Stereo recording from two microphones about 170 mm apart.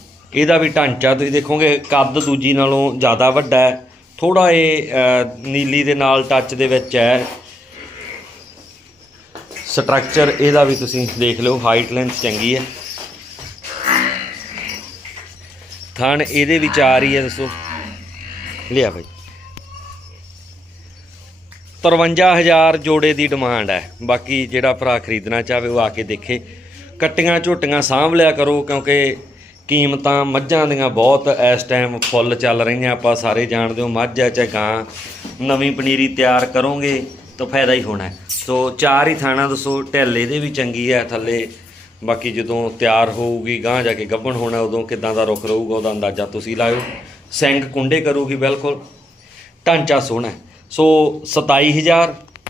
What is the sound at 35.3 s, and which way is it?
Speech, centre (ahead or behind).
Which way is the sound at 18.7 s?
5° left (ahead or behind).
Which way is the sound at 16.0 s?
Centre (ahead or behind).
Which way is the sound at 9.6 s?
15° right (ahead or behind).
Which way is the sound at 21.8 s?
5° right (ahead or behind).